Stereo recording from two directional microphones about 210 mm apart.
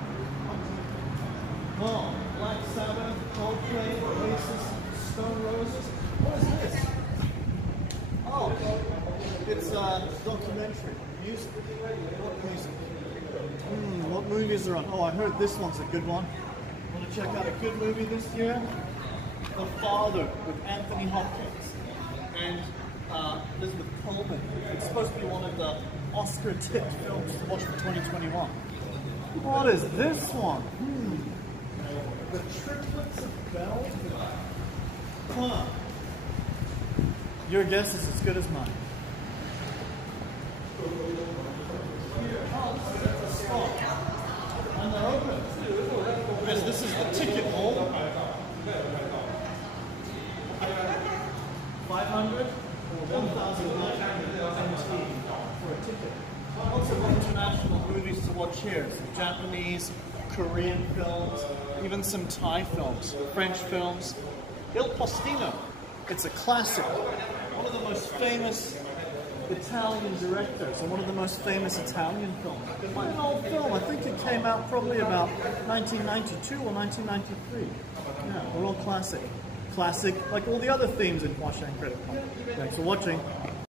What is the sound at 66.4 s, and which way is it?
Speech, 20° left (ahead or behind).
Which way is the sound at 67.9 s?
30° left (ahead or behind).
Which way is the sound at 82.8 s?
10° left (ahead or behind).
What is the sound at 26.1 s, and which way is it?
Speech, 10° left (ahead or behind).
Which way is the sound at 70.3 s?
10° left (ahead or behind).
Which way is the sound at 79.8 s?
10° left (ahead or behind).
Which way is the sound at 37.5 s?
10° left (ahead or behind).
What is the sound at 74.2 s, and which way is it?
Speech, 10° left (ahead or behind).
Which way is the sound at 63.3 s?
5° right (ahead or behind).